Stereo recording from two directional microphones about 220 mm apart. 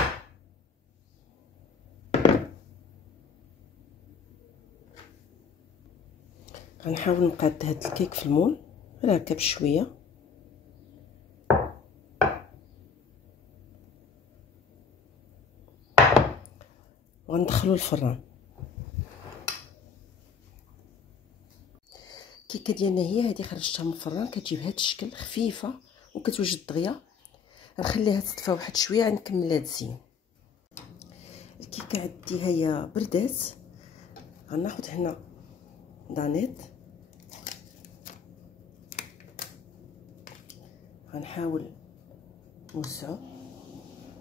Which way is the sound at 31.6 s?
25° left (ahead or behind).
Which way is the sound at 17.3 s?
30° left (ahead or behind).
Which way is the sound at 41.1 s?
25° left (ahead or behind).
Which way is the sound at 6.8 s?
30° left (ahead or behind).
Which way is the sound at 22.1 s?
20° left (ahead or behind).